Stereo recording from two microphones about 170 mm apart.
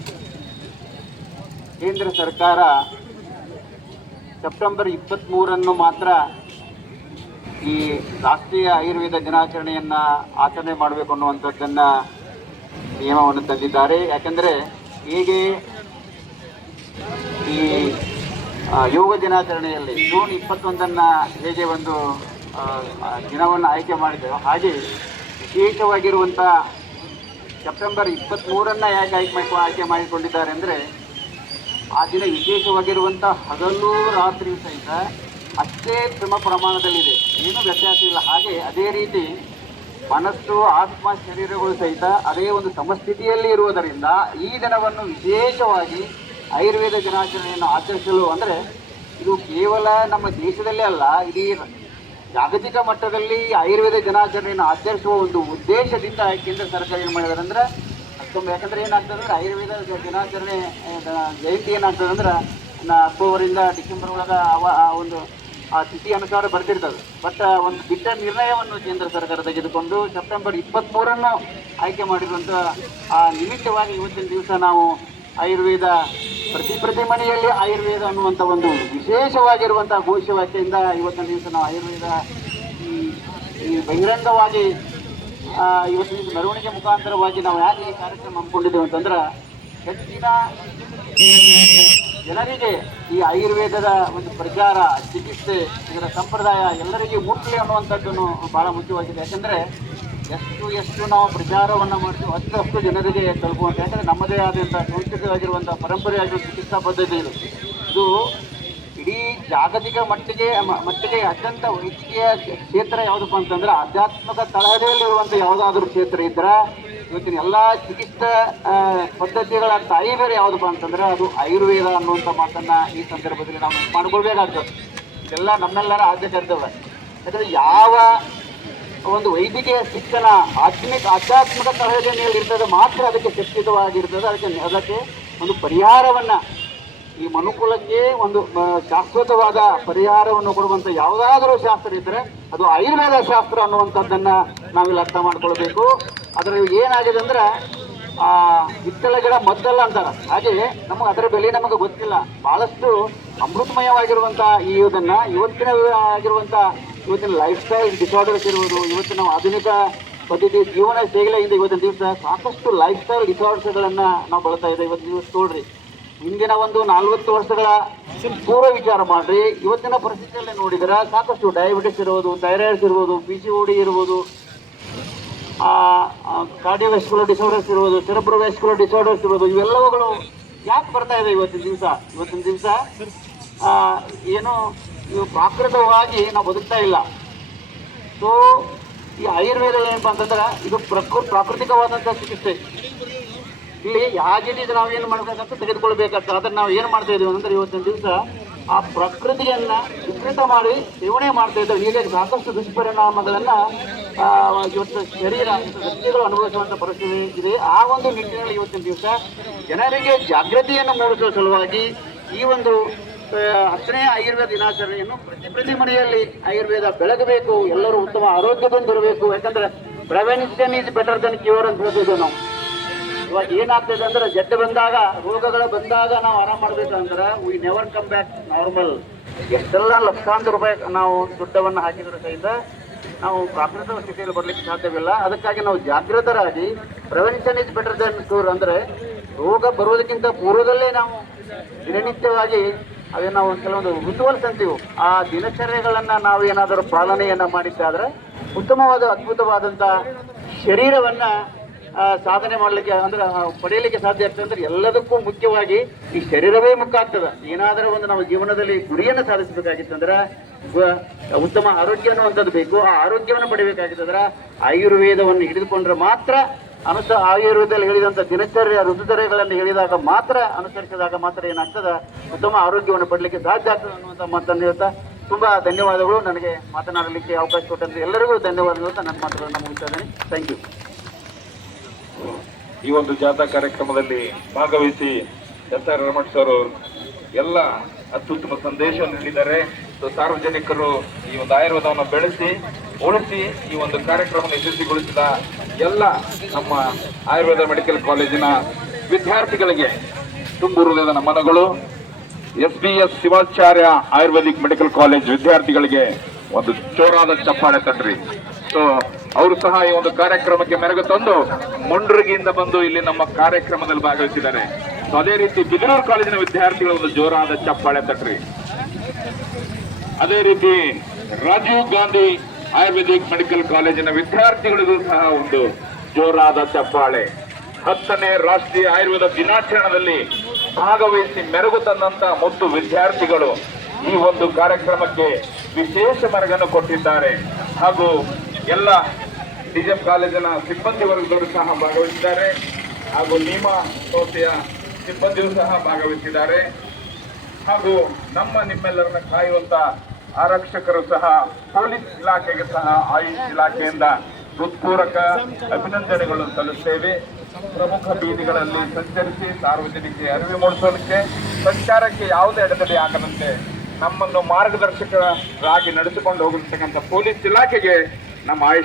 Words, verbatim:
ಕೇಂದ್ರ ಸರ್ಕಾರ ಸೆಪ್ಟೆಂಬರ್ ಇಪ್ಪತ್ತ್ಮೂರನ್ನು ಮಾತ್ರ ಈ ರಾಷ್ಟ್ರೀಯ ಆಯುರ್ವೇದ ದಿನಾಚರಣೆಯನ್ನು ಆಚರಣೆ ಮಾಡಬೇಕು ಅನ್ನುವಂಥದ್ದನ್ನು ನಿಯಮವನ್ನು ತಂದಿದ್ದಾರೆ. ಯಾಕೆಂದರೆ ಹೀಗೆ ಈ ಯೋಗ ದಿನಾಚರಣೆಯಲ್ಲಿ ಜೂನ್ ಇಪ್ಪತ್ತೊಂದನ್ನು ಹೇಗೆ ಒಂದು ದಿನವನ್ನು ಆಯ್ಕೆ ಮಾಡಿದೆವು, ಹಾಗೆ ವಿಶೇಷವಾಗಿರುವಂಥ ಸೆಪ್ಟೆಂಬರ್ ಇಪ್ಪತ್ತ್ಮೂರನ್ನು ಯಾಕೆ ಆಯ್ಕೆ ಆಯ್ಕೆ ಮಾಡಿಕೊಂಡಿದ್ದಾರೆ ಅಂದರೆ ಆ ದಿನ ವಿಶೇಷವಾಗಿರುವಂಥ ಹಗಲು ರಾತ್ರಿ ಸಹಿತ ಅಷ್ಟೇ ಸಮ ಪ್ರಮಾಣದಲ್ಲಿದೆ, ಏನೂ ವ್ಯತ್ಯಾಸ ಇಲ್ಲ. ಹಾಗೆ ಅದೇ ರೀತಿ ಮನಸ್ಸು ಆತ್ಮ ಶರೀರಗಳು ಸಹಿತ ಅದೇ ಒಂದು ಸಮಸ್ಥಿತಿಯಲ್ಲಿ ಇರುವುದರಿಂದ ಈ ದಿನವನ್ನು ವಿಶೇಷವಾಗಿ ಆಯುರ್ವೇದ ದಿನಾಚರಣೆಯನ್ನು ಆಚರಿಸಲು ಅಂದರೆ ಇದು ಕೇವಲ ನಮ್ಮ ದೇಶದಲ್ಲೇ ಅಲ್ಲ, ಇಡೀ ಜಾಗತಿಕ ಮಟ್ಟದಲ್ಲಿ ಆಯುರ್ವೇದ ದಿನಾಚರಣೆಯನ್ನು ಆಚರಿಸುವ ಒಂದು ಉದ್ದೇಶದಿಂದ ಕೇಂದ್ರ ಸರ್ಕಾರ ಏನು ಮಾಡಿದ್ದಾರೆ ಅಂದರೆ ಅಷ್ಟೊಂದು. ಯಾಕಂದರೆ ಏನಾಗ್ತದೆ ಅಂದರೆ ಆಯುರ್ವೇದ ದಿನಾಚರಣೆ ಜಯಂತಿ ಏನಾಗ್ತದೆ ಅಂದ್ರೆ ಅಕ್ಟೋಬರಿಂದ ಡಿಸೆಂಬರ್ ಒಳಗೆ ಅವ ಆ ಒಂದು ಆ ತಿಥಿ ಅನುಸಾರ ಬರ್ತಿರ್ತದೆ. ಬಟ್ ಒಂದು ದಿಟ್ಟ ನಿರ್ಣಯವನ್ನು ಕೇಂದ್ರ ಸರ್ಕಾರ ತೆಗೆದುಕೊಂಡು ಸೆಪ್ಟೆಂಬರ್ ಇಪ್ಪತ್ತ್ಮೂರನ್ನು ಆಯ್ಕೆ ಮಾಡಿರುವಂಥ ಆ ನಿಮಿತ್ತವಾಗಿ ಇವತ್ತಿನ ದಿವಸ ನಾವು ಆಯುರ್ವೇದ ಪ್ರತಿ ಪ್ರತಿ ಮನೆಯಲ್ಲಿ ಆಯುರ್ವೇದ ಅನ್ನುವಂಥ ಒಂದು ವಿಶೇಷವಾಗಿರುವಂಥ ಘೋಷವಾಕ್ಯದಿಂದ ಇವತ್ತಿನ ದಿವಸ ನಾವು ಆಯುರ್ವೇದ ಈ ಈ ಬಹಿರಂಗವಾಗಿ ಇವತ್ತಿನ ದಿವಸ ಮೆರವಣಿಗೆ ಮುಖಾಂತರವಾಗಿ ನಾವು ಯಾಕೆ ಈ ಕಾರ್ಯಕ್ರಮ ಹಮ್ಮಿಕೊಂಡಿದ್ದೇವೆ ಅಂತಂದ್ರೆ ಹೆಚ್ಚಿನ ಜನರಿಗೆ ಈ ಆಯುರ್ವೇದದ ಒಂದು ಪ್ರಚಾರ, ಚಿಕಿತ್ಸೆ, ಇದರ ಸಂಪ್ರದಾಯ ಎಲ್ಲರಿಗೆ ಮುಟ್ಲಿ ಅನ್ನುವಂಥದ್ದನ್ನು ಭಾಳ ಮುಖ್ಯವಾಗಿದೆ. ಯಾಕೆಂದರೆ ಎಷ್ಟು ಎಷ್ಟು ನಾವು ಪ್ರಚಾರವನ್ನು ಮಾಡ್ತೀವಿ ಅಷ್ಟು ಅಷ್ಟು ಜನರಿಗೆ ತಲುಪುವಂಥ, ಯಾಕಂದರೆ ನಮ್ಮದೇ ಆದಂಥ ಸಂಸ್ಕೃತಿಯಾಗಿರುವಂಥ ಪರಂಪರೆಯಾಗಿರುವ ಚಿಕಿತ್ಸಾ ಪದ್ಧತಿ ಇದು ಇದು ಇಡೀ ಜಾಗತಿಕ ಮಟ್ಟಿಗೆ ಮಟ್ಟಿಗೆ ಅತ್ಯಂತ ವೈದ್ಯಕೀಯ ಕ್ಷೇತ್ರ ಯಾವುದಪ್ಪ ಅಂತಂದ್ರೆ ಆಧ್ಯಾತ್ಮಿಕ ತಳಹದಿಯಲ್ಲಿರುವಂಥ ಯಾವುದಾದ್ರೂ ಕ್ಷೇತ್ರ ಇದ್ದರೆ ಇವತ್ತಿನ ಎಲ್ಲ ಚಿಕಿತ್ಸಾ ಪದ್ಧತಿಗಳ ತಾಯಿ ಬೇರೆ ಯಾವುದಪ್ಪ ಅಂತಂದರೆ ಅದು ಆಯುರ್ವೇದ ಅನ್ನುವಂಥ ಮಾತನ್ನು ಈ ಸಂದರ್ಭದಲ್ಲಿ ನಾವು ಮಾಡ್ಕೊಳ್ಬೇಕಾಗ್ತದೆ. ಇದೆಲ್ಲ ನಮ್ಮೆಲ್ಲರ ಆದ್ಯ ಕರ್ತವ್ಯ. ಯಾಕಂದರೆ ಯಾವ ಒಂದು ವೈದ್ಯಕೀಯ ಶಿಕ್ಷಣ ಆತ್ಮಿಕ ಆಧ್ಯಾತ್ಮಿಕ ತಳಹದಿಯ ಮೇಲೆ ಇರ್ತದೆ ಮಾತ್ರ ಅದಕ್ಕೆ ಶಕ್ತಿಯುತವಾಗಿರ್ತದೆ, ಅದಕ್ಕೆ ಅದಕ್ಕೆ ಒಂದು ಪರಿಹಾರವನ್ನು ಈ ಮನುಕುಲಕ್ಕೆ ಒಂದು ಶಾಶ್ವತವಾದ ಪರಿಹಾರವನ್ನು ಕೊಡುವಂಥ ಯಾವುದಾದರೂ ಶಾಸ್ತ್ರ ಇದ್ದರೆ ಅದು ಆಯುರ್ವೇದ ಶಾಸ್ತ್ರ ಅನ್ನುವಂಥದ್ದನ್ನು ನಾವಿಲ್ಲಿ ಅರ್ಥ ಮಾಡ್ಕೊಳ್ಬೇಕು. ಅದರಲ್ಲಿ ಏನಾಗಿದೆ ಅಂದ್ರೆ ಹಿತ್ತಲ ಗಿಡ ಮದ್ದಲ್ಲ ಅಂತಾರೆ, ಹಾಗೆ ನಮಗೆ ಅದರ ಬೆಲೆ ನಮಗೆ ಗೊತ್ತಿಲ್ಲ. ಭಾಳಷ್ಟು ಅಮೃತಮಯವಾಗಿರುವಂಥ ಈ ಇದನ್ನು ಇವತ್ತಿನ ಆಗಿರುವಂಥ ಇವತ್ತಿನ ಲೈಫ್ ಸ್ಟೈಲ್ ಡಿಸಾರ್ಡರ್ಸ್ ಇರುವುದು, ಇವತ್ತಿನ ನಾವು ಆಧುನಿಕ ಪದ್ಧತಿ ಜೀವನ ಶೈಲಿಯಿಂದ ಇವತ್ತಿನ ದಿವಸ ಸಾಕಷ್ಟು ಲೈಫ್ ಸ್ಟೈಲ್ ಡಿಸಾರ್ಡರ್ಸ್ಗಳನ್ನು ನಾವು ಬಳಸ್ತಾ ಇದ್ದೇವೆ. ಇವತ್ತಿನ ದಿವಸ ನೋಡ್ರಿ, ಹಿಂದಿನ ಒಂದು ನಲ್ವತ್ತು ವರ್ಷಗಳ ಪೂರ್ವ ವಿಚಾರ ಮಾಡಿರಿ, ಇವತ್ತಿನ ಪರಿಸ್ಥಿತಿಯಲ್ಲಿ ನೋಡಿದರೆ ಸಾಕಷ್ಟು ಡಯಾಬಿಟಿಸ್ ಇರ್ಬೋದು, ಥೈರಾಯ್ಡ್ಸ್ ಇರ್ಬೋದು, ಪಿ ಸಿ ಓ ಡಿ ಇರ್ಬೋದು, ಕಾರ್ಡಿಯೋವ್ಯಾಸ್ಕ್ಯುಲರ್ ಡಿಸಾರ್ಡರ್ಸ್ ಇರ್ಬೋದು, ಸೆರೆಬ್ರೋವ್ಯಾಸ್ಕ್ಯುಲರ್ ಡಿಸಾರ್ಡರ್ಸ್ ಇರ್ಬೋದು, ಇವೆಲ್ಲವುಗಳು ಯಾಕೆ ಬರ್ತಾ ಇದೆ ಇವತ್ತಿನ ದಿವಸ? ಇವತ್ತಿನ ದಿವಸ ಏನು ಇವು ಪ್ರಾಕೃತವಾಗಿ ನಾವು ಬದುಕ್ತಾ ಇಲ್ಲ. ಸೊ ಈ ಆಯುರ್ವೇದ ಏನಪ್ಪ ಅಂತಂದ್ರೆ ಇದು ಪ್ರಕೃ ಪ್ರಾಕೃತಿಕವಾದಂಥ ಚಿಕಿತ್ಸೆ. ಇಲ್ಲಿ ಯಾಜಿಟಿದು ನಾವು ಏನು ಮಾಡಬೇಕಂತ ತೆಗೆದುಕೊಳ್ಬೇಕಾಗ್ತದೆ. ಅದನ್ನು ನಾವು ಏನು ಮಾಡ್ತಾ ಇದ್ದೀವಿ ಅಂದರೆ ಇವತ್ತಿನ ದಿವಸ ಆ ಪ್ರಕೃತಿಯನ್ನು ವಿಕೃತ ಮಾಡಿ ಸೇವನೆ ಮಾಡ್ತಾ ಇದ್ದೇವೆ. ಹೀಗಾಗಿ ಸಾಕಷ್ಟು ದುಷ್ಪರಿಣಾಮಗಳನ್ನು ಇವತ್ತು ಶರೀರ ವ್ಯಕ್ತಿಗಳು ಅನುಭವಿಸುವಂಥ ಪರಿಸ್ಥಿತಿ ಇದೆ. ಆ ಒಂದು ನಿಟ್ಟಿನಲ್ಲಿ ಇವತ್ತಿನ ದಿವಸ ಜನರಿಗೆ ಜಾಗೃತಿಯನ್ನು ಮೂಡಿಸುವ ಸಲುವಾಗಿ ಈ ಒಂದು ಹತ್ತನೇ ಆಯುರ್ವೇದ ದಿನಾಚರಣೆಯನ್ನು ಪ್ರತಿ ಪ್ರತಿ ಮನೆಯಲ್ಲಿ ಆಯುರ್ವೇದ ಬೆಳಗಬೇಕು, ಎಲ್ಲರೂ ಉತ್ತಮ ಆರೋಗ್ಯದಿಂದ ಇರಬೇಕು. ಯಾಕಂದರೆ prevention is better then cure ಅಂತ ಹೇಳ್ತಿದ್ದೇವೆ ನಾವು. ಇವಾಗ ಏನಾಗ್ತದೆ ಅಂದರೆ ಜಡ್ಡು ಬಂದಾಗ, ರೋಗಗಳು ಬಂದಾಗ ನಾವು ಆರಾಮ ಮಾಡಬೇಕಂದ್ರೆ we never come back normal. ಎಷ್ಟೆಲ್ಲ ಲಕ್ಷಾಂತರ ರೂಪಾಯಿ ನಾವು ದುಡ್ಡವನ್ನು ಹಾಕಿದ್ರೆ ಸಹಿತ ನಾವು ಪ್ರಾಕೃತಿಕ ಸ್ಥಿತಿಯಲ್ಲಿ ಬರಲಿಕ್ಕೆ ಸಾಧ್ಯವಿಲ್ಲ. ಅದಕ್ಕಾಗಿ ನಾವು ಜಾಗೃತರಾಗಿ prevention is better then cure ಅಂದರೆ ರೋಗ ಬರೋದಕ್ಕಿಂತ ಪೂರ್ವದಲ್ಲೇ ನಾವು ದಿನನಿತ್ಯವಾಗಿ ಅದೇ ನಾವು ಕೆಲವೊಂದು ರಿಚುವಲ್ಸ್ ಅಂತೀವಿ, ಆ ದಿನಚರ್ಯಗಳನ್ನು ನಾವು ಏನಾದರೂ ಪಾಲನೆಯನ್ನು ಮಾಡಿದ್ದಾದರೆ ಉತ್ತಮವಾದ ಅದ್ಭುತವಾದಂಥ ಶರೀರವನ್ನು ಸಾಧನೆ ಮಾಡಲಿಕ್ಕೆ ಅಂದರೆ ಪಡೆಯಲಿಕ್ಕೆ ಸಾಧ್ಯ ಆಗ್ತದೆ. ಅಂದರೆ ಎಲ್ಲದಕ್ಕೂ ಮುಖ್ಯವಾಗಿ ಈ ಶರೀರವೇ ಮುಖ್ಯ ಆಗ್ತದೆ. ಏನಾದರೂ ಒಂದು ನಾವು ಜೀವನದಲ್ಲಿ ಗುರಿಯನ್ನು ಸಾಧಿಸಬೇಕಾಗಿತ್ತಂದ್ರೆ ಉತ್ತಮ ಆರೋಗ್ಯ ಅನ್ನುವಂಥದ್ದು ಬೇಕು. ಆ ಆರೋಗ್ಯವನ್ನು ಪಡಿಬೇಕಾಗಿತ್ತಂದ್ರೆ ಆಯುರ್ವೇದವನ್ನು ಹಿಡಿದುಕೊಂಡ್ರೆ ಮಾತ್ರ ಅನುಸ ಆಯುರ್ವೇದದಲ್ಲಿ ಹೇಳಿದಂಥ ದಿನಚರ್ಯ ಋತುಚರ್ಯಗಳನ್ನು ಹೇಳಿದಾಗ ಮಾತ್ರ ಅನುಸರಿಸಿದಾಗ ಮಾತ್ರ ಏನಾಗ್ತದೆ ಉತ್ತಮ ಆರೋಗ್ಯವನ್ನು ಪಡಲಿಕ್ಕೆ ಸಾಧ್ಯ ಆಗ್ತದೆ ಅನ್ನುವಂಥ ಮಾತನ್ನು ಹೇಳ್ತಾ ತುಂಬ ಧನ್ಯವಾದಗಳು. ನನಗೆ ಮಾತನಾಡಲಿಕ್ಕೆ ಅವಕಾಶ ಕೊಟ್ಟಂತೆ ಎಲ್ಲರಿಗೂ ಧನ್ಯವಾದಗಳು ಅಂತ ನನ್ನ ಮಾತುಗಳನ್ನು ಮುಗಿಸ್ತಾ ಇದ್ದೇನೆ. Thank you. ಈ ಒಂದು ಜಾಥಾ ಕಾರ್ಯಕ್ರಮದಲ್ಲಿ ಭಾಗವಹಿಸಿ ಎಸ್ ಆರ್ ರಮಣ್ ಸರ್ ಎಲ್ಲ ಅತ್ಯುತ್ತಮ ಸಂದೇಶವನ್ನು ನೀಡಿದ್ದಾರೆ. ಸಾರ್ವಜನಿಕರು ಈ ಒಂದು ಆಯುರ್ವೇದವನ್ನು ಬೆಳೆಸಿ ಉಳಿಸಿ ಈ ಒಂದು ಕಾರ್ಯಕ್ರಮವನ್ನು ಯಶಸ್ವಿಗೊಳಿಸಿದ ಎಲ್ಲ ನಮ್ಮ ಆಯುರ್ವೇದ ಮೆಡಿಕಲ್ ಕಾಲೇಜಿನ ವಿದ್ಯಾರ್ಥಿಗಳಿಗೆ ತುಂಬು ಹೃದಯದ ನಮನಗಳು. S B S Shivacharya Ayurvedic medical college ವಿದ್ಯಾರ್ಥಿಗಳಿಗೆ ಒಂದು ಜೋರಾದ ಚಪ್ಪಾಳೆ ತಟ್ರಿ. ಸೊ ಅವರು ಸಹ ಈ ಒಂದು ಕಾರ್ಯಕ್ರಮಕ್ಕೆ ಮೆರುಗು ತಂದು ಮುಂಡ್ರಿಗಿಯಿಂದ ಬಂದು ಇಲ್ಲಿ ನಮ್ಮ ಕಾರ್ಯಕ್ರಮದಲ್ಲಿ ಭಾಗವಹಿಸಿದ್ದಾರೆ. ಸೊ ಅದೇ ರೀತಿ ಬಿದಿರೂರು ಕಾಲೇಜಿನ ವಿದ್ಯಾರ್ಥಿಗಳು ಒಂದು ಜೋರಾದ ಚಪ್ಪಾಳೆ ತಟ್ರಿ. ಅದೇ ರೀತಿ ರಾಜೀವ್ ಗಾಂಧಿ ಆಯುರ್ವೇದಿಕ್ ಮೆಡಿಕಲ್ ಕಾಲೇಜಿನ ವಿದ್ಯಾರ್ಥಿಗಳಿಗೂ ಸಹ ಒಂದು ಜೋರಾದ ಚಪ್ಪಾಳೆ. ಹತ್ತನೇ ರಾಷ್ಟ್ರೀಯ ಆಯುರ್ವೇದ ದಿನಾಚರಣೆಯಲ್ಲಿ ಭಾಗವಹಿಸಿ ಮೆರುಗು ತಂದಂತ ಮುದ್ದು ವಿದ್ಯಾರ್ಥಿಗಳು ಈ ಒಂದು ಕಾರ್ಯಕ್ರಮಕ್ಕೆ ವಿಶೇಷ ಮೆರುಗನ್ನು ಕೊಟ್ಟಿದ್ದಾರೆ. ಹಾಗೂ ಎಲ್ಲ ಡಿಜೆಂ ಕಾಲೇಜಿನ ಸಿಬ್ಬಂದಿ ವರ್ಗದವರು ಸಹ ಭಾಗವಹಿಸಿದ್ದಾರೆ. ಹಾಗೂ ನೀಮಾ ಸಂಸ್ಥೆಯ ಸಿಬ್ಬಂದಿಯೂ ಸಹ ಭಾಗವಹಿಸಿದ್ದಾರೆ. ಹಾಗೂ ನಮ್ಮ ನಿಮ್ಮೆಲ್ಲರನ್ನ ಕಾಯುವಂತ ಆರಕ್ಷಕರು ಸಹ, ಪೊಲೀಸ್ ಇಲಾಖೆಗೆ ಸಹ ಆಯುಷ್ ಇಲಾಖೆಯಿಂದ ಹೃತ್ಪೂರ್ವಕ ಅಭಿನಂದನೆಗಳನ್ನು ಸಲ್ಲಿಸುತ್ತೇವೆ. ಪ್ರಮುಖ ಬೀದಿಗಳಲ್ಲಿ ಸಂಚರಿಸಿ ಸಾರ್ವಜನಿಕರಿಗೆ ಅರಿವು ಮೂಡಿಸೋದಕ್ಕೆ, ಸಂಚಾರಕ್ಕೆ ಯಾವುದೇ ಅಡೆತಡೆ ಆಗದಂತೆ ನಮ್ಮನ್ನು ಮಾರ್ಗದರ್ಶಕರಾಗಿ ನಡೆಸಿಕೊಂಡು ಹೋಗಿರ್ತಕ್ಕಂಥ ಪೊಲೀಸ್ ಇಲಾಖೆಗೆ ನಮ್ಮ ಆಯುಷ್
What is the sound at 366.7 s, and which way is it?
A man's voice, 55° left (ahead or behind).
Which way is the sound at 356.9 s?
25° left (ahead or behind).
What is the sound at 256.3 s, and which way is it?
A man's voice, 45° left (ahead or behind).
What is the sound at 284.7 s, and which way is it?
Speech, 35° left (ahead or behind).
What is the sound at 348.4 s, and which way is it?
Speech, 80° left.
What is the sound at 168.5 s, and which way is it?
A man's voice, 30° left (ahead or behind).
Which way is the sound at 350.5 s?
10° right (ahead or behind).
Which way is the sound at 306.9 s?
45° right (ahead or behind).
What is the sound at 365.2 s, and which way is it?
Speech, 25° left (ahead or behind).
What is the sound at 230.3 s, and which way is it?
A man's voice, centre (ahead or behind).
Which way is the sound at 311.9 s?
10° left (ahead or behind).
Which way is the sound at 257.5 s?
60° left (ahead or behind).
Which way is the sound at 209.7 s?
70° left (ahead or behind).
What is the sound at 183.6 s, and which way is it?
Speech, 35° left (ahead or behind).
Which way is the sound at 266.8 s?
30° left (ahead or behind).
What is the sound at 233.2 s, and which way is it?
Speech, 10° right (ahead or behind).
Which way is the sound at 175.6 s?
25° left (ahead or behind).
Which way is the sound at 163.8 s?
25° left (ahead or behind).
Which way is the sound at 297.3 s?
35° left (ahead or behind).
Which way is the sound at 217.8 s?
45° left (ahead or behind).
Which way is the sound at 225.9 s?
35° left (ahead or behind).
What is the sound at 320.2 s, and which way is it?
Speech, 45° left (ahead or behind).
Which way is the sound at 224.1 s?
15° right (ahead or behind).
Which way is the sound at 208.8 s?
60° left (ahead or behind).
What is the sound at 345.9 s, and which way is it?
A man's voice, 70° left (ahead or behind).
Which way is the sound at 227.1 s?
90° left.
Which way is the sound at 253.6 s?
50° left (ahead or behind).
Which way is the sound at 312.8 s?
35° left (ahead or behind).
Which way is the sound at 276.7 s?
10° left (ahead or behind).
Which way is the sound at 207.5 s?
35° left (ahead or behind).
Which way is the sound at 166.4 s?
30° left (ahead or behind).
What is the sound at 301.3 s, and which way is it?
A man's voice, 35° left (ahead or behind).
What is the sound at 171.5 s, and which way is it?
Speech, 15° left (ahead or behind).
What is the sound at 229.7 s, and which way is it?
Speech, 25° left (ahead or behind).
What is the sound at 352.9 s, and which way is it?
A man's voice, 25° left (ahead or behind).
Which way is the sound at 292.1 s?
40° left (ahead or behind).